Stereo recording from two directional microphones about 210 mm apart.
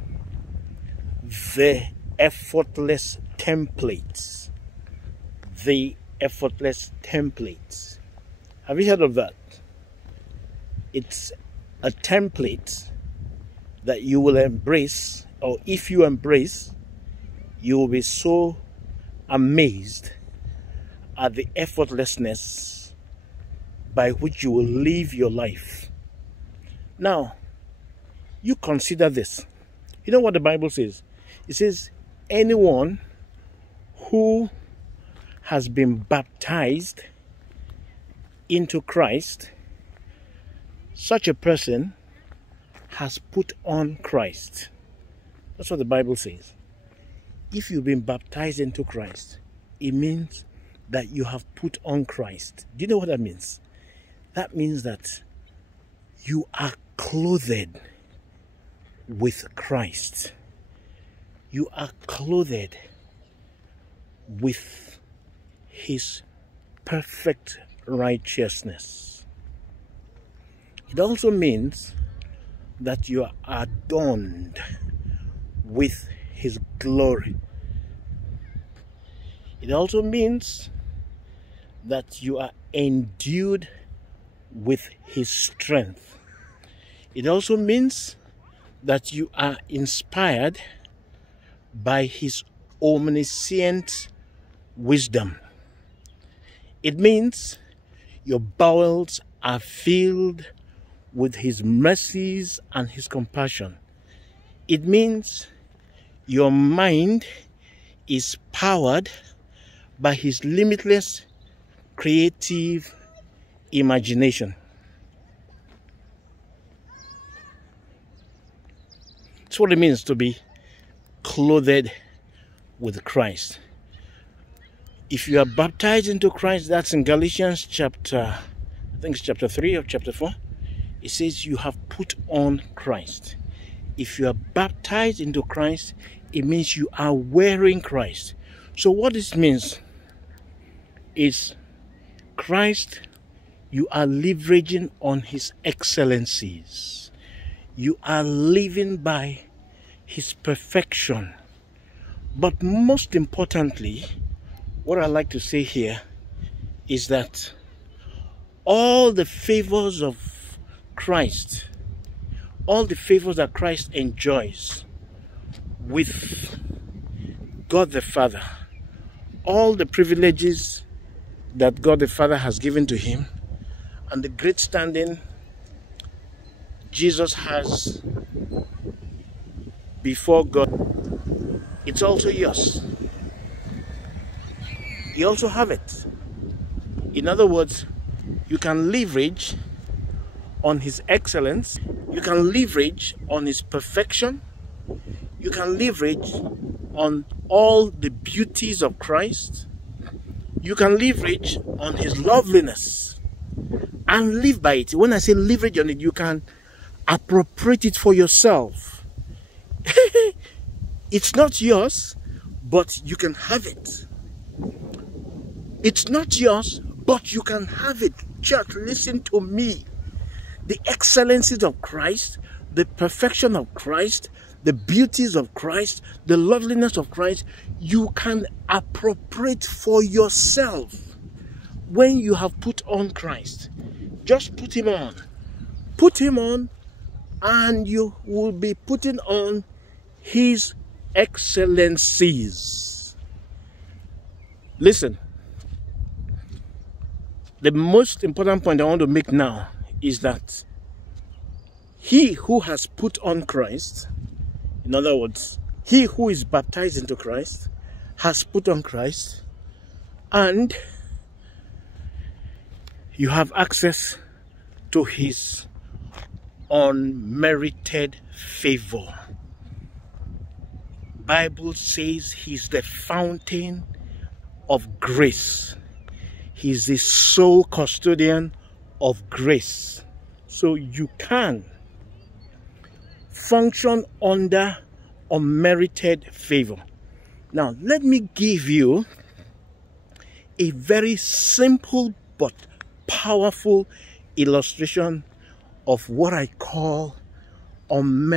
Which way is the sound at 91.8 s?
Centre (ahead or behind).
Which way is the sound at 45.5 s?
10° right (ahead or behind).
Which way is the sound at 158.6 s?
Centre (ahead or behind).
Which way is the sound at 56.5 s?
10° right (ahead or behind).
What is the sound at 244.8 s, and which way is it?
Speech, 5° right (ahead or behind).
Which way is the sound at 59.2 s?
15° right (ahead or behind).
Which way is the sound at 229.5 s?
15° right (ahead or behind).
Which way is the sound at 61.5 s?
5° right (ahead or behind).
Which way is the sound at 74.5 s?
10° right (ahead or behind).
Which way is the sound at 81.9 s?
5° right (ahead or behind).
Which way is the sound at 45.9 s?
10° right (ahead or behind).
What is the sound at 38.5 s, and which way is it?
A man's voice, 10° right (ahead or behind).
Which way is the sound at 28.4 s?
10° right (ahead or behind).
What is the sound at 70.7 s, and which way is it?
Speech, 10° right (ahead or behind).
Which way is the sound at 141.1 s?
5° right (ahead or behind).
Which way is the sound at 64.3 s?
10° right (ahead or behind).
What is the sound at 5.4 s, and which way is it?
Speech, 10° right (ahead or behind).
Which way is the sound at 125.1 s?
Centre (ahead or behind).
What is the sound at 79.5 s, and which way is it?
Speech, 5° right (ahead or behind).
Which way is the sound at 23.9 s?
10° right (ahead or behind).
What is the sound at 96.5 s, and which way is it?
Speech, 5° left (ahead or behind).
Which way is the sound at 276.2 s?
5° right (ahead or behind).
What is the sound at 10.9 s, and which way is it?
Speech, 15° right (ahead or behind).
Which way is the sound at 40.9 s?
5° right (ahead or behind).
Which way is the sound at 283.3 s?
10° right (ahead or behind).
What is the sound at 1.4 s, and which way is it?
Speech, 15° right (ahead or behind).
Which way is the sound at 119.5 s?
Centre (ahead or behind).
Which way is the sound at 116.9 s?
40° left (ahead or behind).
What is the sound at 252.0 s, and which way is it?
Speech, 10° right (ahead or behind).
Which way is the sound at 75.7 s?
10° right (ahead or behind).